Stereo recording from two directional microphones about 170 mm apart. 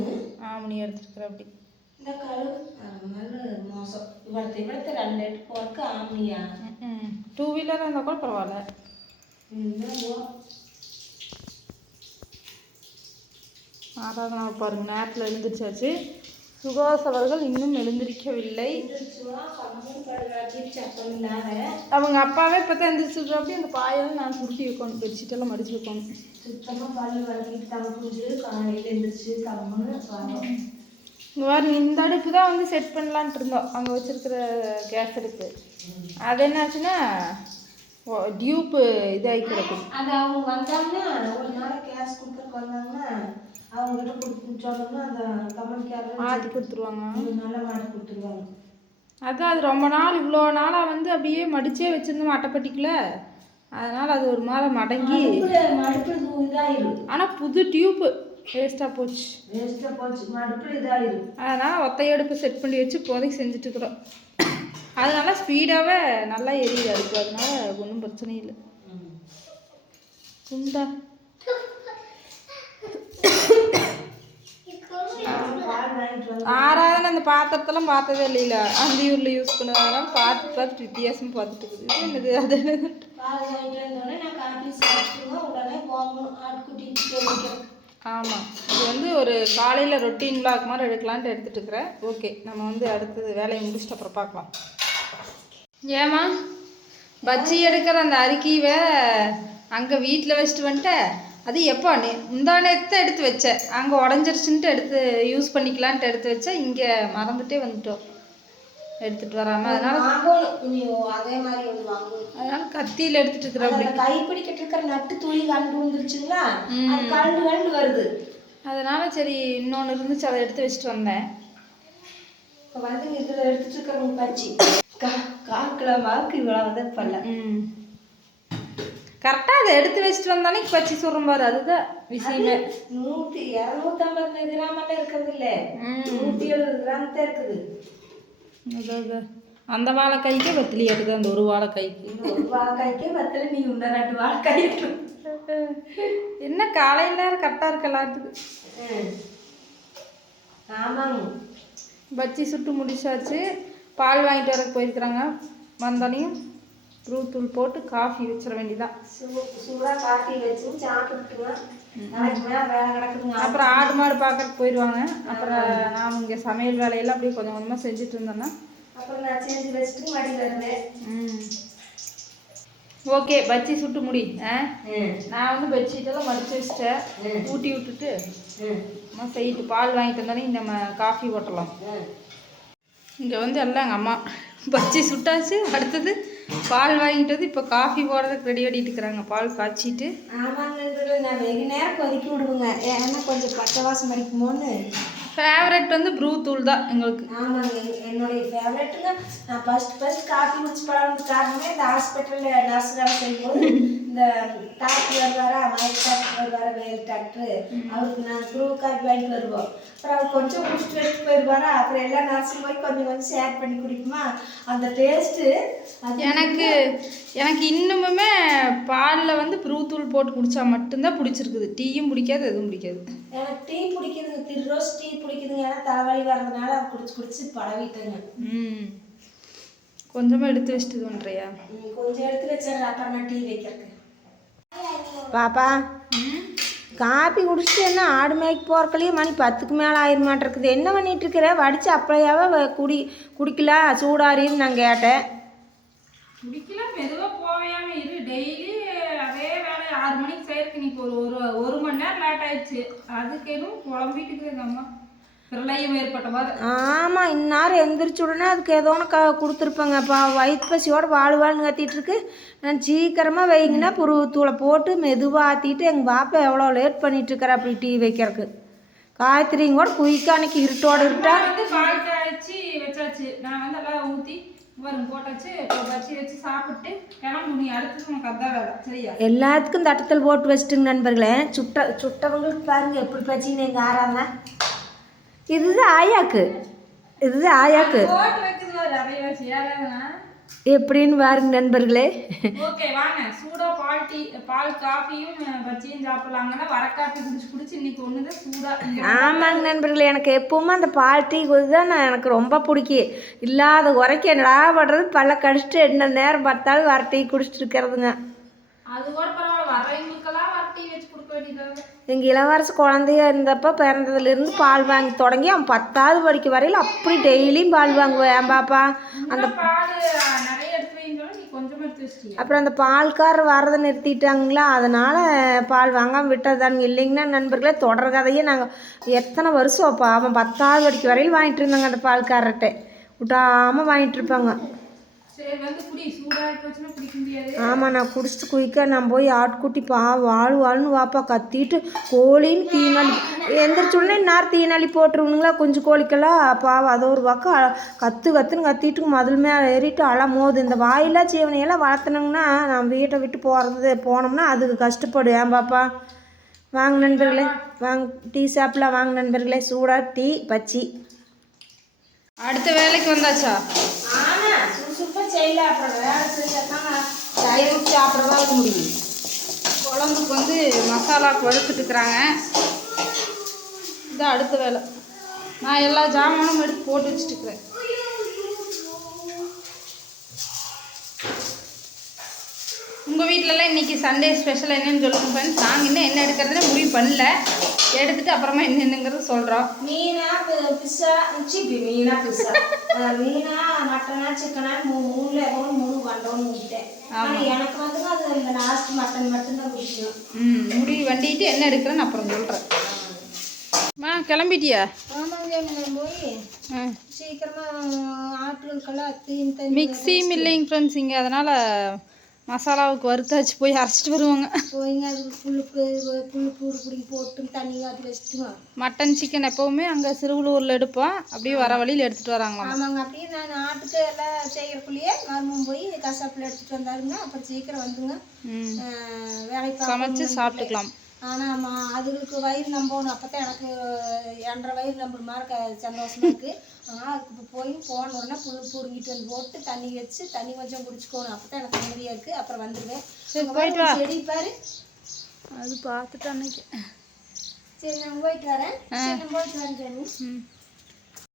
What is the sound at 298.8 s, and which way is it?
A woman's voice, 5° right (ahead or behind).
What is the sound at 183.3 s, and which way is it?
A woman's voice, centre (ahead or behind).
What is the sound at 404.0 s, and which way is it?
A woman's voice, 5° right (ahead or behind).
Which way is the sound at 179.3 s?
10° right (ahead or behind).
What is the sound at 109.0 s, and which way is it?
A woman's voice, 5° right (ahead or behind).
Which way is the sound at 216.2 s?
Centre (ahead or behind).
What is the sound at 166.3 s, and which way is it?
A woman's voice, 20° right (ahead or behind).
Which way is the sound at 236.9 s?
5° right (ahead or behind).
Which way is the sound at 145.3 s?
15° right (ahead or behind).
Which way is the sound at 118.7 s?
5° right (ahead or behind).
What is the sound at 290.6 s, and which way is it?
A woman's voice, 10° right (ahead or behind).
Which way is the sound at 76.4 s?
15° right (ahead or behind).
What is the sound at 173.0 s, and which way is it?
A woman's voice, 5° right (ahead or behind).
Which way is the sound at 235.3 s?
5° right (ahead or behind).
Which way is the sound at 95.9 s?
5° right (ahead or behind).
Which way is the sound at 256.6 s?
5° right (ahead or behind).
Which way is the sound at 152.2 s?
20° right (ahead or behind).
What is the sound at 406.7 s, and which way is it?
A woman's voice, centre (ahead or behind).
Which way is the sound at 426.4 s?
10° right (ahead or behind).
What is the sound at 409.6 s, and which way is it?
A woman's voice, centre (ahead or behind).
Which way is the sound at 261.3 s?
10° right (ahead or behind).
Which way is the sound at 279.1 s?
5° right (ahead or behind).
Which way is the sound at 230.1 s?
5° right (ahead or behind).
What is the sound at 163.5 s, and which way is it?
A woman's voice, 20° right (ahead or behind).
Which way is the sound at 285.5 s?
10° right (ahead or behind).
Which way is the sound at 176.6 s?
10° right (ahead or behind).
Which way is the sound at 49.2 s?
10° right (ahead or behind).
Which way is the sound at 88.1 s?
5° right (ahead or behind).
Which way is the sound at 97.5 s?
5° right (ahead or behind).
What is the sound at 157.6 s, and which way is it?
A woman's voice, 15° right (ahead or behind).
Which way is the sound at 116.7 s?
5° right (ahead or behind).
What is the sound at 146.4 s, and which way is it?
A woman's voice, 15° right (ahead or behind).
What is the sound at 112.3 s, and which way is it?
A woman's voice, 5° right (ahead or behind).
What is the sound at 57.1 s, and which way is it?
A woman's voice, 10° right (ahead or behind).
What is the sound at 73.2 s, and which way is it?
Cough, 20° right (ahead or behind).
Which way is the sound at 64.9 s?
10° right (ahead or behind).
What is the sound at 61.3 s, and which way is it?
A woman's voice, 10° right (ahead or behind).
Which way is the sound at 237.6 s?
5° right (ahead or behind).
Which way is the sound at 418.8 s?
5° right (ahead or behind).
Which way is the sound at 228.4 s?
5° right (ahead or behind).